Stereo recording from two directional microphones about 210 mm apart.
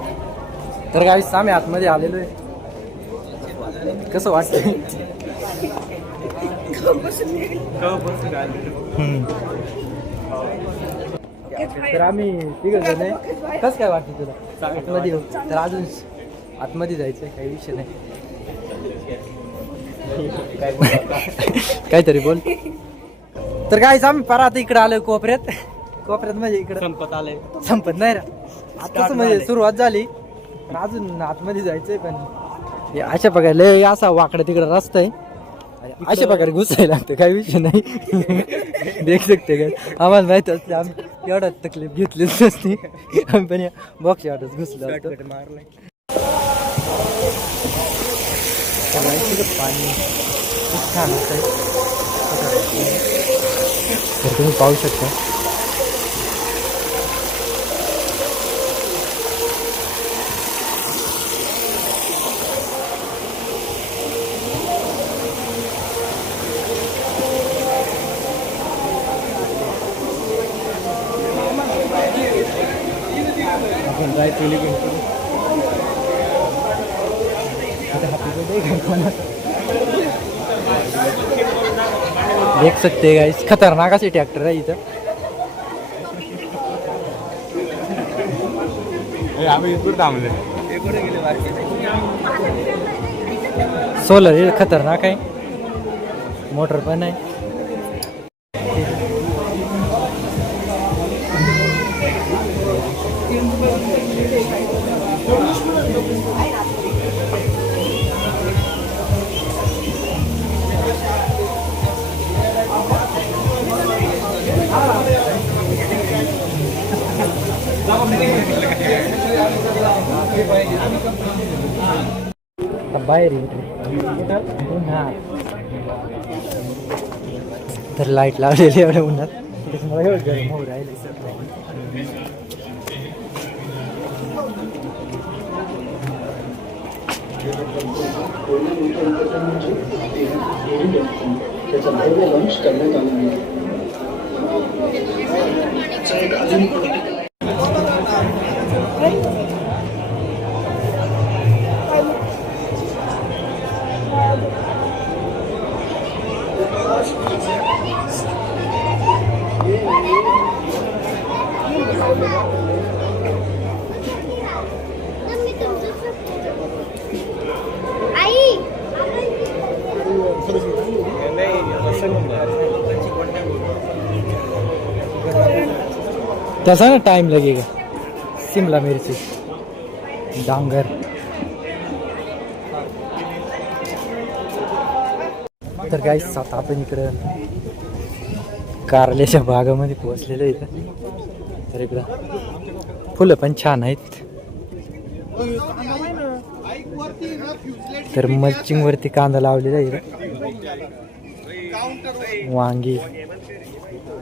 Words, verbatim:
तर गाईस आम्ही आतमध्ये आलेलो आहे. कसं वाटतंय? तर आम्ही ठीक आहे. कसं काय वाटतं तुला आतमध्ये? तर अजून आतमध्ये जायचं काही विषय नाही. काहीतरी बोल. तर गाईस आम्ही परत आता इकडे आलोय कोपऱ्यात. कोपऱ्यात म्हणजे इकडे संपत आलंय. संपत नाही रा आताच म्हणजे सुरुवात झाली. पण अजून आतमध्ये जायचंय. पण अशा प्रकारे लय असा वाकडा तिकडे रस्ता आहे. अशा प्रकारे घुसायला लागतं. काही विषय नाही. देख शकते काय आम्हाला माहित असते. आम्ही एवढा तकलीफ घेतलीच नसती. आम्ही पण बॉक्स आतच घुसलो मारलाय. पाणी खूप छान असं आहे. तर तुम्ही पाहू शकता. आपण जायचं देख सकते गाइस. खतरनाक असे ट्रॅक्टर आहे इथं. आम्ही इकडे थांबले. सोलर हे खतरनाक आहे. मोटर पण आहे. बाहेर उन्हात तर लाईट लावलेली एवढ्या उन्हात. त्याच्यामुळे एवढं गरम होऊ राहिले. त्याचा भव्य लॉन्च करण्यात आला आहे. तैसा ना टाइम लगेगा. शिमला मिर्ची, डांगर. तर गाईस आता आपण इकडं कारल्याच्या बागामध्ये पोहोचलेलो इथं. तर इकडं फुलं पण छान आहेत. तर मल्चिंग वरती कांदा लावलेला आहे. वांगी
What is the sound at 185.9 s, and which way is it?
Speech, 15° right (ahead or behind).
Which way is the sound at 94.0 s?
5° left (ahead or behind).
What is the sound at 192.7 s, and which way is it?
Speech, 15° left (ahead or behind).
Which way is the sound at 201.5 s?
45° right (ahead or behind).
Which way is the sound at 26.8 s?
30° left (ahead or behind).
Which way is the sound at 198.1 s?
5° left (ahead or behind).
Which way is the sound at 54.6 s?
15° left (ahead or behind).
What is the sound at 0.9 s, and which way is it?
A man's voice, 25° right (ahead or behind).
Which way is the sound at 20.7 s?
10° left (ahead or behind).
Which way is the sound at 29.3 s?
10° right (ahead or behind).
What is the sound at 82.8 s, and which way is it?
Speech, centre (ahead or behind).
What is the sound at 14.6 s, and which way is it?
A man's voice, 20° right (ahead or behind).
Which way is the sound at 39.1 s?
10° left (ahead or behind).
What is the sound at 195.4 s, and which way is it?
Chatter, 40° left (ahead or behind).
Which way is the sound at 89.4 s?
20° left (ahead or behind).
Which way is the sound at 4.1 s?
15° right (ahead or behind).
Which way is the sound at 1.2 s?
10° right (ahead or behind).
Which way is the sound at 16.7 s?
Centre (ahead or behind).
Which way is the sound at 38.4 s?
55° right (ahead or behind).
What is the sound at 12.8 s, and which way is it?
Speech, 5° right (ahead or behind).